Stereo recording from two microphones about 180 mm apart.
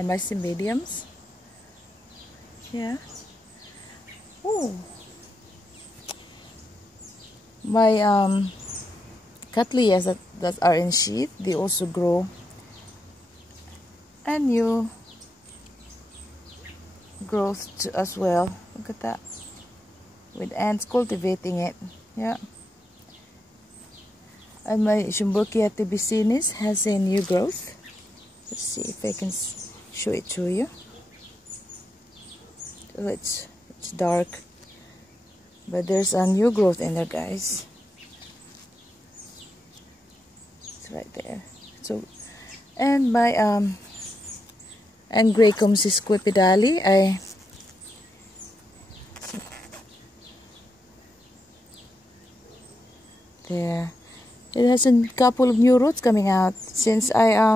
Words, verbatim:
my cymbidiums here. Oh, my um, cattleyas that, that are in sheath, they also grow a new growth to, as well. Look at that, with ants cultivating it. Yeah. And my Schomburgkia tibicinis has a new growth. Let's see if I can show it to you. Oh, it's it's dark, but there's a new growth in there, guys. It's right there. So, and my um and Gracum sesquipedale, I see. There, it has a couple of new roots coming out since I um.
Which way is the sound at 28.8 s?
15° left (ahead or behind).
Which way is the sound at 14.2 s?
5° left (ahead or behind).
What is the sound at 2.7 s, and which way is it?
A woman's voice, 20° left (ahead or behind).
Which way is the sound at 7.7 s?
25° left (ahead or behind).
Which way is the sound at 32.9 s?
10° left (ahead or behind).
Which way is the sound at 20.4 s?
15° left (ahead or behind).